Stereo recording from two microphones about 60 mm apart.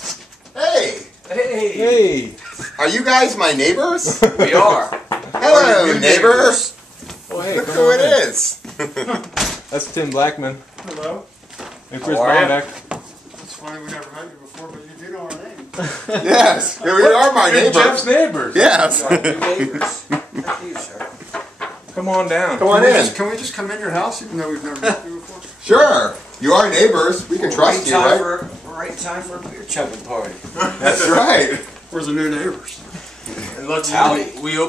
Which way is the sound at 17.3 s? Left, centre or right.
Centre.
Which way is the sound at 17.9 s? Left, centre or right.
Left.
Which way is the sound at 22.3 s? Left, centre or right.
Centre.